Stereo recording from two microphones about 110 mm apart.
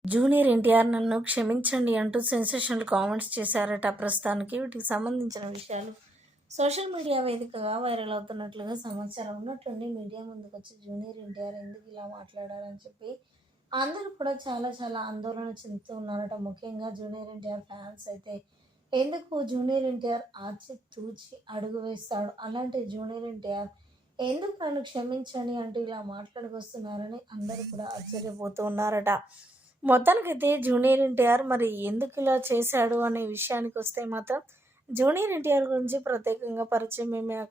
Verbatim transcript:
Junior NTR నన్ను క్షమించండి అంటూ సెన్సేషనల్ కామెంట్స్ చేశారట. ప్రస్తుతానికి వీటికి సంబంధించిన విషయాలు సోషల్ మీడియా వేదికగా వైరల్ అవుతున్నట్లుగా సమాచారం. ఉన్నట్టుండి మీడియా ముందుకు వచ్చి జూనియర్ ఎన్టీఆర్ ఎందుకు ఇలా మాట్లాడారని చెప్పి అందరూ కూడా చాలా చాలా ఆందోళన చెందుతూ ఉన్నారట. ముఖ్యంగా జూనియర్ ఎన్టీఆర్ ఫ్యాన్స్ అయితే ఎందుకు జూనియర్ ఎన్టీఆర్ ఆచి తూచి అడుగు వేస్తాడు, అలాంటి జూనియర్ ఎన్టీఆర్ ఎందుకు నన్ను క్షమించండి అంటూ ఇలా మాట్లాడుకొస్తున్నారని అందరూ కూడా ఆశ్చర్యపోతూ ఉన్నారట. మొత్తానికైతే జూనియర్ ఎన్టీఆర్ మరి ఎందుకు ఇలా చేశాడు అనే విషయానికి వస్తే మాత్రం జూనియర్ ఎన్టీఆర్ గురించి ప్రత్యేకంగా పరిచయం ఏమీ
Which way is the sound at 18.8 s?
45° right (ahead or behind).